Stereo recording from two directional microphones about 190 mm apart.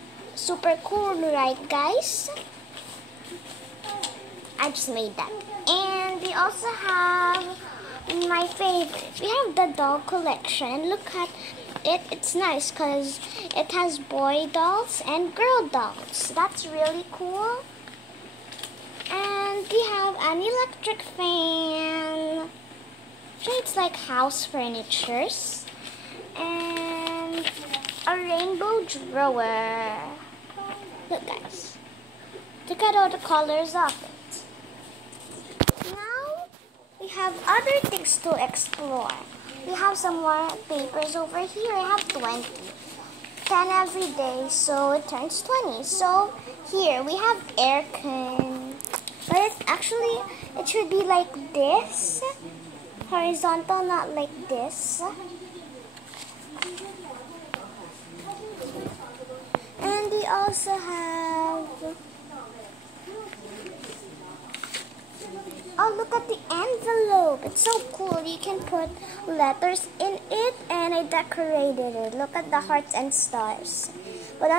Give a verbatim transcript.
Super cool, right guys? I just made that. And we also have my favorite. We have the doll collection. And look at it. It's nice because it has boy dolls and girl dolls. That's really cool. And we have an electric fan. It's like house furnitures. And a rainbow drawer. Look guys. Look at all the colors of it. Now we have other things to explore. We have some more papers over here. I have twenty. ten every day, so it turns twenty. So here we have aircon. But it actually, it should be like this. Horizontal, not like this. And we also have... Oh, look at the envelope. It's so cool. You can put letters in it, and I decorated it. Look at the hearts and stars. But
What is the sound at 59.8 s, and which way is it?
Child singing, 10° left (ahead or behind).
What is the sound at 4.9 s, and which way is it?
A child's voice, 25° right (ahead or behind).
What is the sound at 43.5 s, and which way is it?
A child's voice, 15° left (ahead or behind).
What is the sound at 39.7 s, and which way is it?
A child's voice, 15° left (ahead or behind).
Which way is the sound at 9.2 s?
5° left (ahead or behind).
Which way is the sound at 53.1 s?
10° left (ahead or behind).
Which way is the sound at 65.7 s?
15° left (ahead or behind).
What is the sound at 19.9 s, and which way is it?
A child's voice, 15° left (ahead or behind).